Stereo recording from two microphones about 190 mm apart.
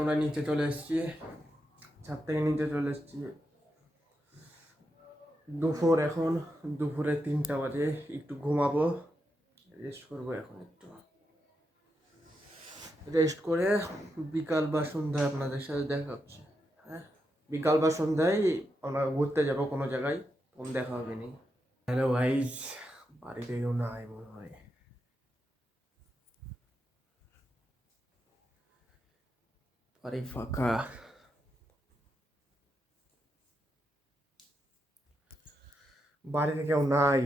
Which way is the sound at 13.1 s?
20° right (ahead or behind).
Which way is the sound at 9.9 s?
15° right (ahead or behind).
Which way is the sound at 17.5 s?
15° right (ahead or behind).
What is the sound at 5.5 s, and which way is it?
A man's voice, 15° right (ahead or behind).